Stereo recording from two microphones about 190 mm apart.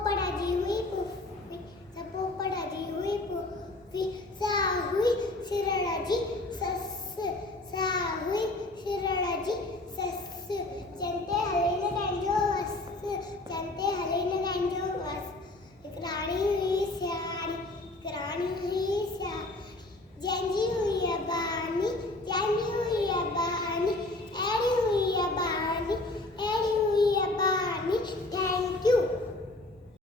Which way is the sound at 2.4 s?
20° left (ahead or behind).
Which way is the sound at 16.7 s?
20° left (ahead or behind).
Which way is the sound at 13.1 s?
20° left (ahead or behind).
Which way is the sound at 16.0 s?
20° left (ahead or behind).